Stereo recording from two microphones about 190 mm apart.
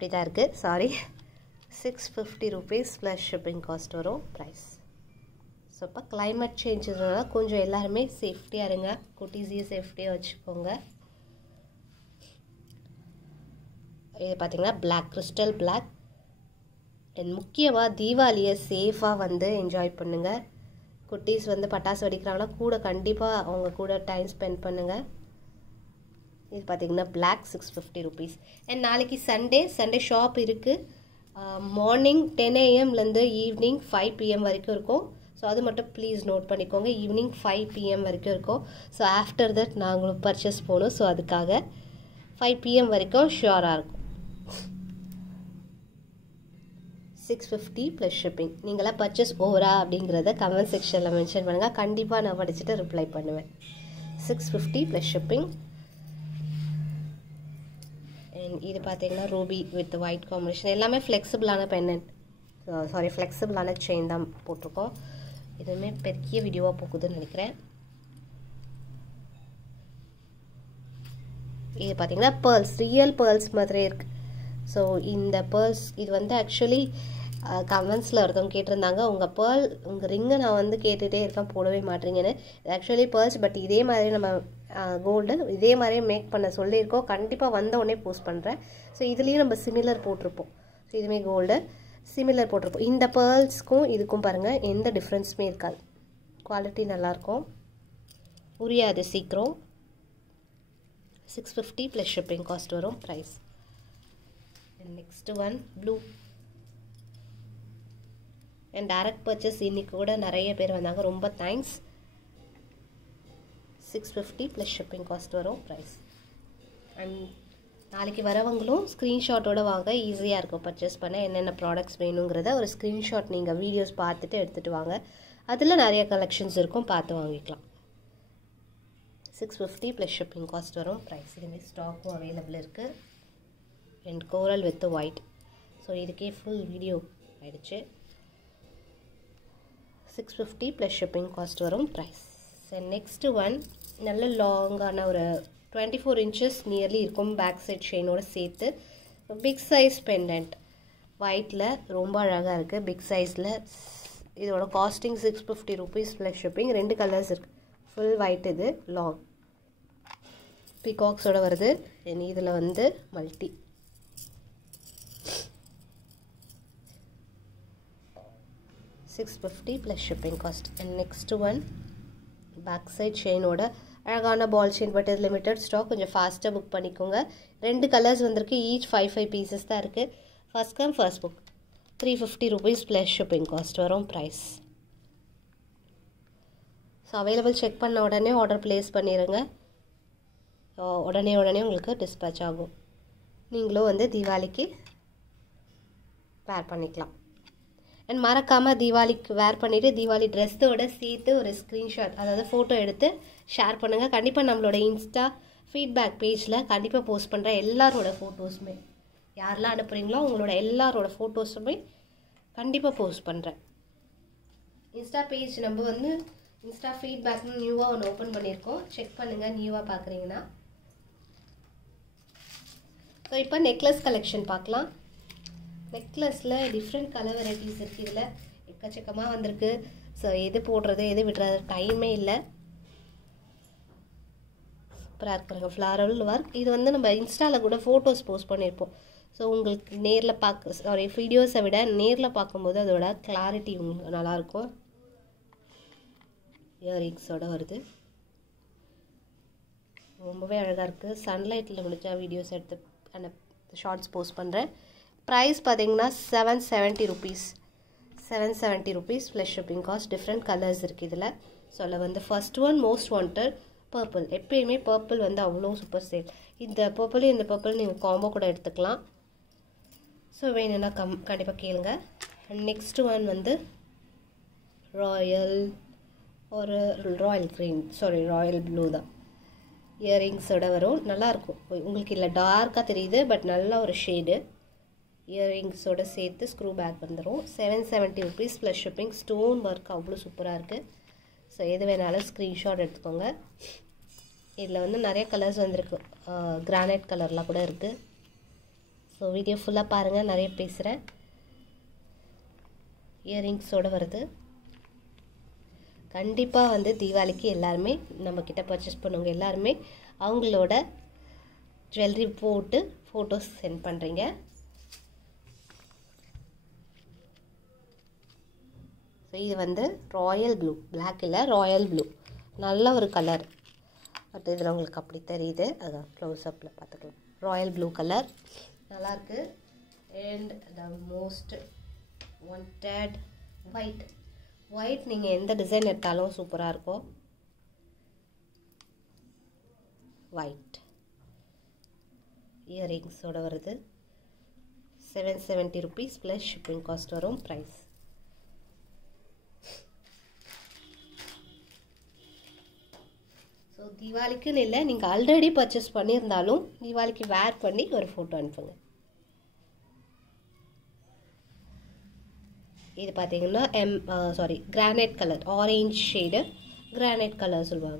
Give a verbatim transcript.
இப்படி தான் இருக்குது sorry six fifty rupees plus shipping cost வரும் ப்ரைஸ். ஸோ இப்போ கிளைமேட் சேஞ்சஸ்னால கொஞ்சம் எல்லாருமே சேஃப்டியாக இருங்க, குட்டீஸையும் சேஃப்டியாக வச்சுக்கோங்க. இது பார்த்திங்கன்னா பிளாக் கிறிஸ்டல் பிளாக். அண்ட் முக்கியமாக தீபாவளியை சேஃபாக வந்து என்ஜாய் பண்ணுங்கள். குட்டீஸ் வந்து பட்டாசு வெடிக்கிறாங்கன்னா கூட கண்டிப்பாக அவங்க கூட டைம் ஸ்பெண்ட் பண்ணுங்கள். இது பார்த்திங்கன்னா black six fifty rupees. And நாளைக்கு சண்டே சண்டே ஷாப் இருக்குது. Morning ten ஏஎம்லேருந்து evening five PM வரைக்கும் இருக்கும். ஸோ அது மட்டும் ப்ளீஸ் நோட் பண்ணிக்கோங்க. ஈவினிங் ஃபைவ் பிஎம் வரைக்கும் இருக்கும். ஸோ ஆஃப்டர் தட் நாங்களும் பர்ச்சேஸ் போகணும். ஸோ அதுக்காக ஃபைவ் பிஎம் வரைக்கும் ஷியோராக இருக்கும். Six fifty plus shipping. நீங்களாம் பர்ச்சேஸ் ஓவரா அப்படிங்கிறத கமெண்ட் செக்ஷனில் மென்ஷன் பண்ணுங்கள். கண்டிப்பாக நான் படிச்சுட்டு ரிப்ளை பண்ணுவேன். Six fifty plus shipping. And இது பார்த்தீங்கன்னா ரூபி வித் ஒயிட் காம்பினேஷன். எல்லாமே ஃப்ளெக்சிபிளான பென்னன் சாரி ஃப்ளெக்சிபிளான செயின் தான் போட்டிருக்கோம். இதுவுமே பெரிய வீடியோவாக போகுதுன்னு நினைக்கிறேன். இது பார்த்தீங்கன்னா பேர்ல்ஸ் ரியல் பேர்ல்ஸ் மாதிரி இருக்குது. ஸோ இந்த பேர்ல்ஸ் இது வந்து ஆக்சுவலி கமெண்ட்ஸில் ஒருத்தவங்க கேட்டிருந்தாங்க, உங்கள் பேர்ல் உங்கள் ரிங்கை நான் வந்து கேட்டுகிட்டே இருக்கேன் போடவே மாட்டீங்கன்னு. இது ஆக்சுவலி பேர்ல்ஸ் பட் இதே மாதிரி நம்ம கோல்டு இதே மாதிரியே மேக் பண்ண சொல்லியிருக்கோம். கண்டிப்பாக வந்த உடனே போஸ்ட் பண்ணுறேன். ஸோ இதுலேயும் நம்ம சிமிலர் போட்டிருப்போம். ஸோ இதுவுமே கோல்டு சிமிலர் போட்டிருப்போம். இந்த பேர்ல்ஸ்க்கும் இதுக்கும் பாருங்கள் எந்த டிஃப்ரென்ஸுமே இருக்காது. குவாலிட்டி நல்லாயிருக்கும், உரியாது சீக்கிரம். Six fifty plus shipping cost வரும் price. Next one blue. And direct purchase இன்னைக்கு கூட நிறைய பேர் வந்தாங்க, ரொம்ப thanks. Six fifty plus shipping cost வரும் ப்ரைஸ். அண்ட் நாளைக்கு வரவங்களும் ஸ்க்ரீன்ஷாட்டோடு வாங்க, ஈஸியாக இருக்கும் பர்ச்சேஸ் பண்ண. என்னென்ன ப்ராடக்ட்ஸ் வேணுங்கிறத ஒரு ஸ்க்ரீன்ஷாட் நீங்கள் வீடியோஸ் பார்த்துட்டு எடுத்துகிட்டு வாங்க. அதில் நிறைய கலெக்ஷன்ஸ் இருக்கும், பார்த்து வாங்கிக்கலாம். Six fifty plus shipping cost வரும் ப்ரைஸ். இதுமாதிரி ஸ்டாக்கும் அவைலபிள் இருக்குது. And coral with white. So இதுக்கே ஃபுல் வீடியோ ஆயிடுச்சு. Six fifty plus shipping cost வரும் ப்ரைஸ். அண்ட் நெக்ஸ்ட்டு ஒன் நல்ல லாங்கான ஒரு டுவெண்ட்டி ஃபோர் இன்ச்சஸ் நியர்லி இருக்கும் பேக் சைட் செயினோடு சேர்த்து. பிக் சைஸ் பெண்டன்ட் ஒயிட்டில் ரொம்ப அழகாக இருக்குது. பிக் சைஸில் இதோட costing six fifty rupees plus shipping. ரெண்டு கலர்ஸ் இருக்குது. ஃபுல் ஒயிட் இது லாங் பிகாக்ஸோட வருது. அண்ட் இதில் வந்து multi. Six fifty plus shipping cost. And next one pack side செயினோட அழகான பால் செயின் பட் இது லிமிட்டட் ஸ்டாக். கொஞ்சம் ஃபாஸ்ட்டாக புக் பண்ணிக்கோங்க. ரெண்டு கலர்ஸ் வந்திருக்கு. ஈச் ஃபைவ் ஃபைவ் பீசஸ் தான் இருக்குது. First come first book. Three fifty rupees plus shipping cost வரும் ப்ரைஸ். ஸோ அவைலபிள் செக் பண்ண உடனே ஆர்டர் ப்ளேஸ் பண்ணிடுங்க. உடனே உடனே உங்களுக்கு டிஸ்பேட்ச் ஆகும். நீங்களும் வந்து தீபாவளிக்கு வேர் பண்ணிக்கலாம். அண்ட் மறக்காமல் தீபாவளிக்கு வேர் பண்ணிவிட்டு தீபாவளி ட்ரெஸ்ஸோடு சேர்த்து ஒரு ஸ்க்ரீன்ஷாட் அதாவது ஃபோட்டோ எடுத்து ஷேர் பண்ணுங்கள். கண்டிப்பாக நம்மளோட இன்ஸ்டா ஃபீட்பேக் பேஜில் கண்டிப்பாக போஸ்ட் பண்ணுற எல்லாரோட ஃபோட்டோஸுமே, யாரெல்லாம் அனுப்புகிறீங்களோ உங்களோட எல்லாரோட ஃபோட்டோஸுமே கண்டிப்பாக போஸ்ட் பண்ணுறேன். இன்ஸ்டா பேஜ் நம்ம வந்து இன்ஸ்டா ஃபீட்பேக்னு நியூவாக ஒன்று ஓப்பன் பண்ணியிருக்கோம், செக் பண்ணுங்கள் நியூவாக பார்க்குறீங்கன்னா. ஸோ இப்போ நெக்லஸ் கலெக்ஷன் பார்க்கலாம். நெக்லஸில் டிஃப்ரெண்ட் கலர் வெரைட்டிஸ் இருக்குது, இதில் எக்கச்சக்கமாக வந்திருக்கு. ஸோ எது போடுறது எது விடுறது டைமே இல்லை. சூப்பராக இருக்கிறாங்க ஃப்ளாரல் ஒர்க். இது வந்து நம்ம இன்ஸ்டாவில் கூட ஃபோட்டோஸ் போஸ்ட் பண்ணியிருப்போம். ஸோ உங்களுக்கு நேரில் பார்க்க சாரி வீடியோஸை விட நேரில் பார்க்கும்போது அதோட கிளாரிட்டி உங்களுக்கு நல்லாயிருக்கும். இயரிங்ஸோடு வருது, ரொம்பவே அழகாக இருக்குது. சன்லைட்டில் முடிச்சா வீடியோஸ் எடுத்து அந்த ஷார்ட்ஸ் போஸ்ட் பண்ணுறேன். ப்ரைஸ் பார்த்தீங்கன்னா seven seventy rupees seven seventy rupees plus shipping cost. Different colours இருக்குது இதில். ஸோ அதில் வந்து first one most wanted purple. எப்பயுமே பர்பிள் வந்து அவ்வளோ சூப்பர் சேல். இந்த பர்பிள் இந்த பர்பிள் நீங்கள் காம்போ கூட எடுத்துக்கலாம். ஸோ வேணும்னா கம் கண்டிப்பாக கேளுங்க. நெக்ஸ்ட் ஒன் வந்து ராயல் ஒரு Royal green sorry Royal blue தான். இயரிங்ஸோட வரும், நல்லாயிருக்கும். உங்களுக்கு இல்லை டார்க்காக தெரியுது, பட் நல்ல ஒரு ஷேடு. இயரிங்ஸோடு சேர்த்து ஸ்க்ரூ பேக் வந்துடும். Seven seventy rupees plus shipping. Stone work அவ்வளோ சூப்பராக இருக்குது. ஸோ எது வேணாலும் ஸ்க்ரீன்ஷாட் எடுத்துக்கோங்க. இதில் வந்து நிறைய கலர்ஸ் வந்துருக்கு, கிரானைட் கலர்லாம் கூட இருக்குது. ஸோ வீடியோ ஃபுல்லாக பாருங்கள், நிறைய பேசுகிறேன். இயரிங்ஸோடு வருது. கண்டிப்பாக வந்து தீபாவளிக்கு எல்லாருமே நம்மக்கிட்ட பர்ச்சேஸ் பண்ணுவாங்க, எல்லாருமே அவங்களோட ஜுவல்லரி போட்டு ஃபோட்டோஸ் சென்ட் பண்ணுறீங்க. ஸோ இது வந்து ராயல் ப்ளூ, பிளாக் இல்லை ராயல் ப்ளூ, நல்ல ஒரு கலர். பட் இதில் உங்களுக்கு அப்படி தெரியுது, அதான் க்ளோஸ்அப்பில் பார்த்துக்கலாம். ராயல் ப்ளூ கலர் நல்லாயிருக்கு. And the most wanted white. White நீங்கள் எந்த டிசைன் எடுத்தாலும் சூப்பராக இருக்கும். ஒயிட் இயரிங்ஸோடு வருது. Seven seventy rupees plus shipping cost வரும் ப்ரைஸ். ஸோ தீபாவளிக்குன்னு இல்லை, நீங்கள் ஆல்ரெடி பர்ச்சேஸ் பண்ணியிருந்தாலும் தீபாவளிக்கு வேர் பண்ணி ஒரு ஃபோட்டோ அனுப்புங்க. இது பார்த்தீங்கன்னா am sorry granite colour, orange shade granite colour சொல்லுவாங்க.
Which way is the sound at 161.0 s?
30° left (ahead or behind).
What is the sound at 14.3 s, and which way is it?
A woman's voice, 25° left (ahead or behind).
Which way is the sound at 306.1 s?
40° left (ahead or behind).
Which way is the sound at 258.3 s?
15° left (ahead or behind).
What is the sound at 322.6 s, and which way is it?
Speech, 20° left (ahead or behind).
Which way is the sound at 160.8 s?
30° left (ahead or behind).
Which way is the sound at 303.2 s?
40° left (ahead or behind).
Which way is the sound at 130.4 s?
35° left (ahead or behind).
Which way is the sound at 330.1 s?
55° left (ahead or behind).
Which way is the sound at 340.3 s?
30° left (ahead or behind).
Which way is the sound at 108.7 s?
35° left (ahead or behind).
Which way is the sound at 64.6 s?
30° left (ahead or behind).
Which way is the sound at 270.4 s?
40° left (ahead or behind).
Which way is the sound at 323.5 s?
5° left (ahead or behind).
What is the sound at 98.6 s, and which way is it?
A woman's voice, 30° left (ahead or behind).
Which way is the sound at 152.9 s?
5° left (ahead or behind).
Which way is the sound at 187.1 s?
20° left (ahead or behind).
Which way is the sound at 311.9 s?
35° left (ahead or behind).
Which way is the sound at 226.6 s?
35° left (ahead or behind).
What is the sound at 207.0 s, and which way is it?
A woman's voice, 35° left (ahead or behind).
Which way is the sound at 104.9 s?
40° left (ahead or behind).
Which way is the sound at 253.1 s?
25° left (ahead or behind).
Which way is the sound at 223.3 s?
20° left (ahead or behind).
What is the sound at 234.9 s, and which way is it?
A woman's voice, 25° left (ahead or behind).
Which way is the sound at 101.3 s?
30° left (ahead or behind).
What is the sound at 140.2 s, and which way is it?
A woman's voice, 15° left (ahead or behind).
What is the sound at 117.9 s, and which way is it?
A woman's voice, 40° left (ahead or behind).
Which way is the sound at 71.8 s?
20° left (ahead or behind).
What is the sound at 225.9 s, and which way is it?
A woman's voice, 20° left (ahead or behind).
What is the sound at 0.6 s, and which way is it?
A woman's voice, 10° left (ahead or behind).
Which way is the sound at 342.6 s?
35° left (ahead or behind).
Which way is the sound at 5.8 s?
20° left (ahead or behind).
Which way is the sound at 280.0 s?
40° left (ahead or behind).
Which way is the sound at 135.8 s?
35° left (ahead or behind).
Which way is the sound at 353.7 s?
50° left (ahead or behind).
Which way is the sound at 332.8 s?
45° left (ahead or behind).